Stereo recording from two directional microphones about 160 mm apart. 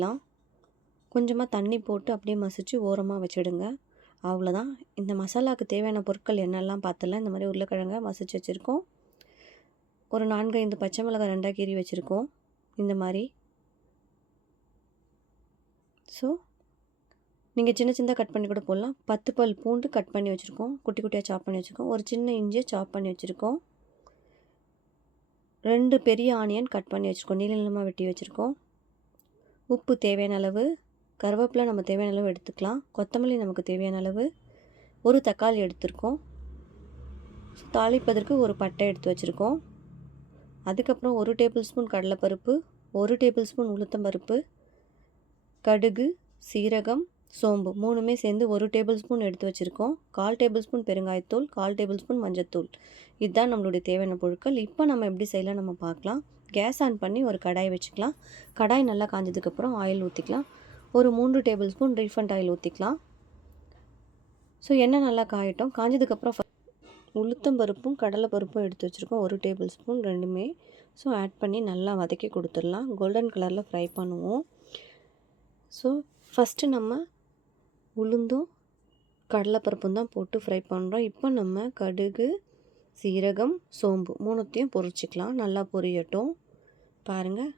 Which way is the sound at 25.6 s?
35° right (ahead or behind).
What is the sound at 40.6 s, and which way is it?
A woman's voice, 35° right (ahead or behind).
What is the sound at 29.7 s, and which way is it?
A woman's voice, 30° right (ahead or behind).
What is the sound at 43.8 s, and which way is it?
Speech, 30° right (ahead or behind).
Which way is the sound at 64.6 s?
35° right (ahead or behind).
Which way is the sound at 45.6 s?
35° right (ahead or behind).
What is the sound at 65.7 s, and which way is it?
Speech, 30° right (ahead or behind).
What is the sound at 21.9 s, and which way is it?
A woman's voice, 30° right (ahead or behind).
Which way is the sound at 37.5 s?
35° right (ahead or behind).